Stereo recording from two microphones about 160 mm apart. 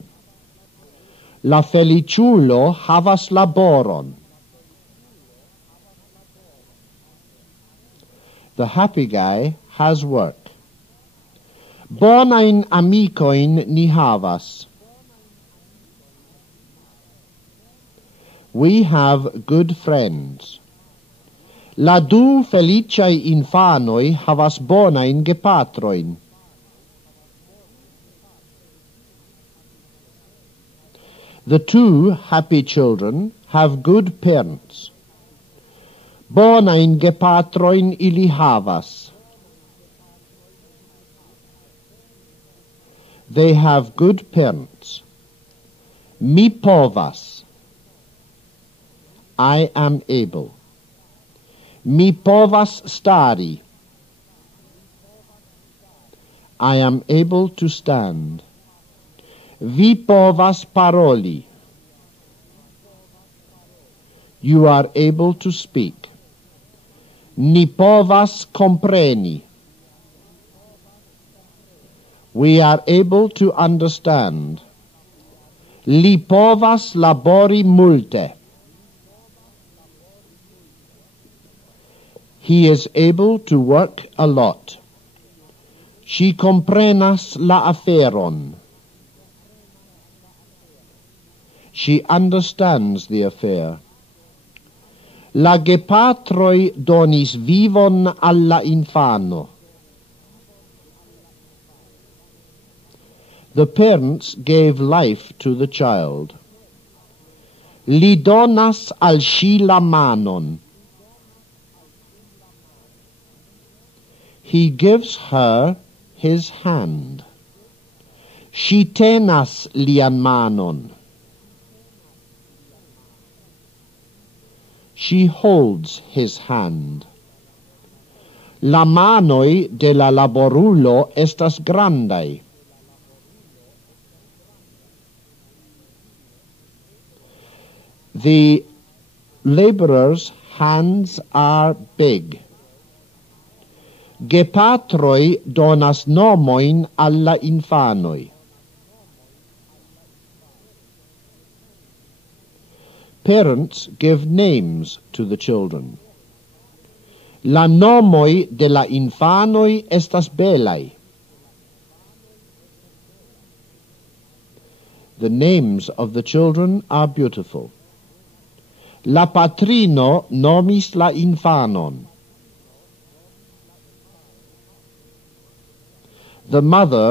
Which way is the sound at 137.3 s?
35° left (ahead or behind).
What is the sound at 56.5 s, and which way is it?
A man's voice, 35° left (ahead or behind).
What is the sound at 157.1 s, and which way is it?
A man's voice, 40° left (ahead or behind).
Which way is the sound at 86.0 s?
35° left (ahead or behind).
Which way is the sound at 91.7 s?
40° left (ahead or behind).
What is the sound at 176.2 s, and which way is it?
A man's voice, 35° left (ahead or behind).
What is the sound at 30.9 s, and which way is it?
A man's voice, 35° left (ahead or behind).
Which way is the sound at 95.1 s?
35° left (ahead or behind).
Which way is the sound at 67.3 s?
35° left (ahead or behind).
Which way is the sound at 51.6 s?
35° left (ahead or behind).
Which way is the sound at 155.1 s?
35° left (ahead or behind).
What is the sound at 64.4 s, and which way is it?
A man's voice, 35° left (ahead or behind).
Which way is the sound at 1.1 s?
35° left (ahead or behind).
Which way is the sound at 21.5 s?
40° left (ahead or behind).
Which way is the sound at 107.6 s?
40° left (ahead or behind).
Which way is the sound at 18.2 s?
35° left (ahead or behind).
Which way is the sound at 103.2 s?
40° left (ahead or behind).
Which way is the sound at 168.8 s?
40° left (ahead or behind).